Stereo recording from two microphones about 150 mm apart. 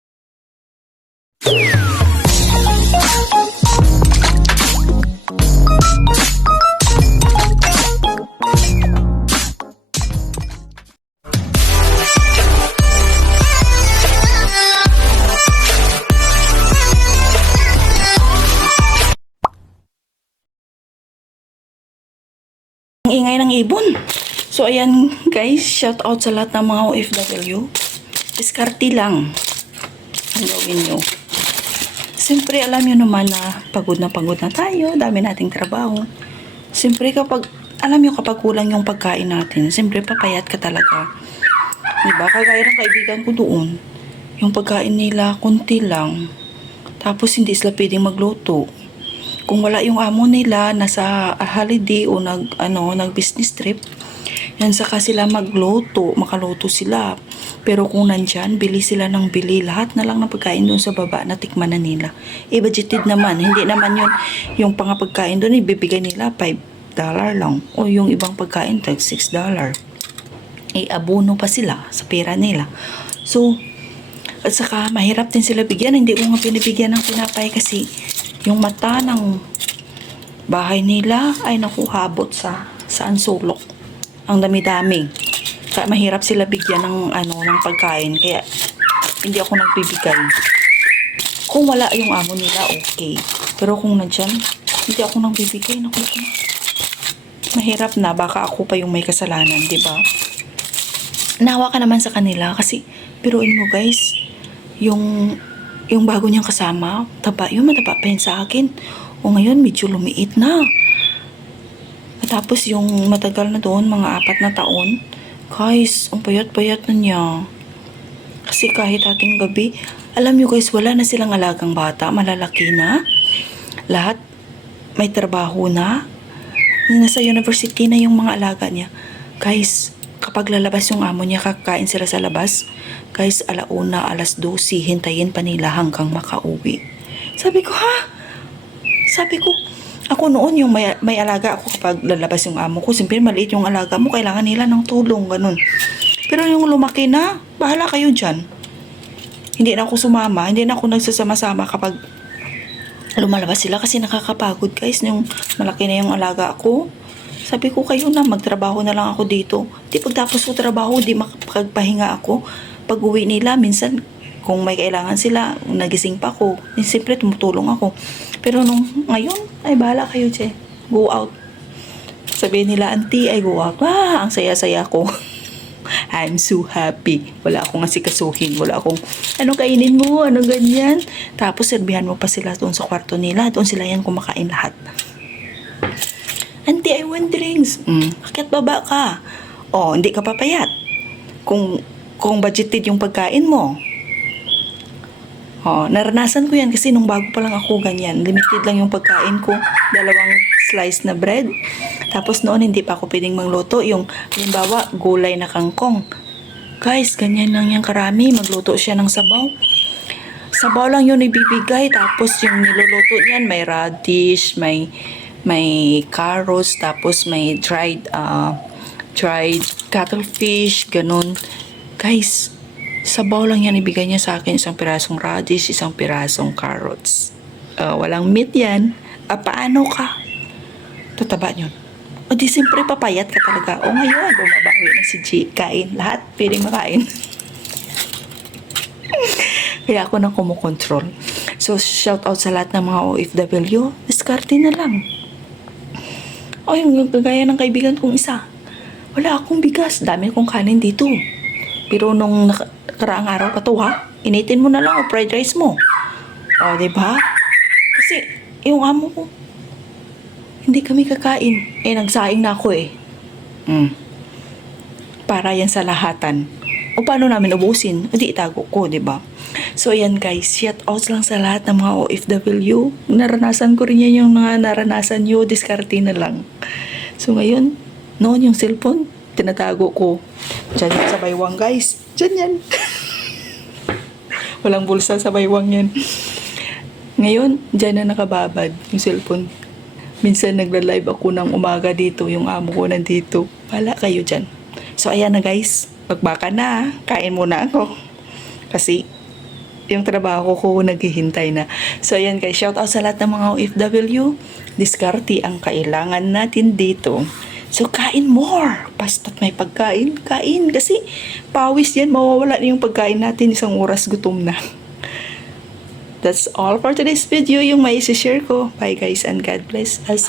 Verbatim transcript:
Ang ingay ng ibon. So ayan guys, shout out sa lahat ng mga O F W. Diskarte lang ang gawin nyo. Siyempre alam nyo naman na pagod na pagod na tayo, dami nating trabaho. Siyempre kapag, alam nyo kapag kulang yung pagkain natin, siyempre papayat ka talaga. Diba? Kagaya ng kaibigan ko doon, yung pagkain nila konti lang, tapos hindi sila pwedeng magluto. Kung wala yung amo nila, nasa holiday o nag, ano, nag-business trip, yan saka sila magluto, makaluto sila. Pero kung nandyan, bili sila ng bili. Lahat na lang ng pagkain doon sa baba na tikman na nila. E, budgeted naman. Hindi naman yun, yung pangapagkain doon, ibibigay nila five dollars lang. O yung ibang pagkain, tag six dollars. E, abono pa sila sa pera nila. So, at saka mahirap din sila bigyan. Hindi ko nga pinibigyan ng tinapay kasi yung mata ng bahay nila ay naku habot sa saan sulok. Ang dami-dami. Kaya mahirap sila bigyan ng ano ng pagkain. Kaya hindi ako nagbibigay. Kung wala yung amo nila, okay. Pero kung nandyan, hindi ako nagbibigay. Naku, mahirap na. Baka ako pa yung may kasalanan, diba? Nawa ka naman sa kanila kasi biruin mo guys, yung yung bago niyang kasama, taba, yung mataba pa yun sa akin. O ngayon, medyo lumiit na. At tapos yung matagal na doon, mga apat na taon, guys, ang payat-payat na niya. Kasi kahit ating gabi, alam nyo guys, wala na silang alagang bata, malalaki na. Lahat may trabaho na. Nasa university na yung mga alaga niya. Guys, kapag lalabas yung amo niya, kakain sila sa labas, guys, alauna, alas dose, hintayin pa nila hanggang makauwi. Sabi ko, ha? Sabi ko, ako noon yung may, may alaga ako kapag lalabas yung amo ko. Siyempre, maliit yung alaga mo, kailangan nila ng tulong, ganun. Pero yung lumaki na, bahala kayo dyan. Hindi na ako sumama, hindi na ako nagsasama-sama kapag lumalabas sila kasi nakakapagod, guys, yung malaki na yung alaga ako. Sabi ko, kayo na, magtrabaho na lang ako dito. Di pagtapos ko trabaho, di makapagpahinga ako. Pag uwi nila, minsan, kung may kailangan sila, nagising pa ako. Siyempre, tumutulong ako. Pero nung ngayon, ay bahala kayo, che. Go out. Sabihin nila, auntie, ay wag. Ah, ang saya-saya ko. I'm so happy. Wala akong asikasuhin. Wala akong, anong kainin mo? Anong ganyan? Tapos, serbihan mo pa sila doon sa kwarto nila. Doon sila yan kumakain lahat. Auntie, I want drinks. Mm, bakit baba ka? Oh, hindi ka papayat. Kung, kung budgeted yung pagkain mo. Oh, naranasan ko yan kasi nung bago pa lang ako ganyan. Limited lang yung pagkain ko. Dalawang slice na bread. Tapos noon hindi pa ako pwedeng magluto. Yung halimbawa gulay na kangkong. Guys, ganyan lang yung karami. Magluto siya ng sabaw. Sabaw lang yun ibibigay. Tapos yung niluluto niyan may radish, may may carrots, tapos may dried uh, dried cuttlefish, ganun. Guys, sabaw lang yan ibigay niya sa akin. Isang pirasong radish, isang pirasong carrots. Uh, walang meat yan. Ah, paano ka? Tutaba yun. O di siyempre papayat ka talaga. O ngayon, bumabawi na si G. Kain. Lahat piling makain. Kaya ako nang kumukontrol. So, shout out sa lahat ng mga O F W. Diskarte na lang. O yung kagaya ng kaibigan kong isa. Wala akong bigas. Dami akong kanin dito. Pero nung nakaraang araw pa to ha, initin mo na lang o fried rice mo. O, diba? Kasi, yung amo ko, hindi kami kakain. Eh, nagsaing na ako eh. Mm. Para yan sa lahatan. O, paano namin ubusin? O, di itago ko, diba? So, yan guys. Shout out lang sa lahat ng mga O F W. Naranasan ko rin yan yung mga naranasan nyo. Diskarte na lang. So, ngayon, noon yung cellphone, tinatago ko. Diyan yan sa baywang guys. Diyan yan. Walang bulsa sa baywang yan. Ngayon, diyan na nakababad yung cellphone. Minsan nagla-live ako ng umaga dito. Yung amo ko nandito. Wala kayo dyan. So, ayan na guys. Magbaka na. Kain muna ako. Kasi, yung trabaho ko naghihintay na. So, ayan guys. Shout out sa lahat ng mga O F W. Diskarte ang kailangan natin dito. So, kain more. Basta't may pagkain, kain. Kasi, pawis yan. Mawawala na yung pagkain natin. Isang oras gutom na. That's all for today's video. Yung may isi-share ko. Bye guys and God bless us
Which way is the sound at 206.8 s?
10° left (ahead or behind).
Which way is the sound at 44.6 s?
15° left (ahead or behind).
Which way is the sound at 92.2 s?
30° right (ahead or behind).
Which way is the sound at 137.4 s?
10° left (ahead or behind).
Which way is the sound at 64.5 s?
5° left (ahead or behind).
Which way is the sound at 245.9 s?
5° left (ahead or behind).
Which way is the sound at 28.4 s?
10° left (ahead or behind).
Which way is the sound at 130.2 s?
10° left (ahead or behind).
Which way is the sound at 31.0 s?
40° right (ahead or behind).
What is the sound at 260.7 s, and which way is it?
Speech, 15° left (ahead or behind).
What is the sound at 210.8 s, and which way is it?
A woman's voice, 15° left (ahead or behind).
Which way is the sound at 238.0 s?
20° right (ahead or behind).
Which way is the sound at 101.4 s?
15° left (ahead or behind).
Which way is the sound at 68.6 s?
15° left (ahead or behind).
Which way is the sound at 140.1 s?
15° left (ahead or behind).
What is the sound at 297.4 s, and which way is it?
Speech, 5° left (ahead or behind).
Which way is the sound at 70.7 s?
50° right (ahead or behind).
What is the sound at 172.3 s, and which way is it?
Speech, 10° left (ahead or behind).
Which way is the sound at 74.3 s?
15° left (ahead or behind).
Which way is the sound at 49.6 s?
15° left (ahead or behind).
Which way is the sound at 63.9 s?
50° right (ahead or behind).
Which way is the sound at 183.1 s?
5° left (ahead or behind).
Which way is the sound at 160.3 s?
15° left (ahead or behind).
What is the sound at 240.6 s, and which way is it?
Speech, 10° left (ahead or behind).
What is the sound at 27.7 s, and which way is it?
Coin, 30° right (ahead or behind).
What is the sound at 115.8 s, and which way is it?
Speech, 55° right (ahead or behind).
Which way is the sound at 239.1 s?
15° left (ahead or behind).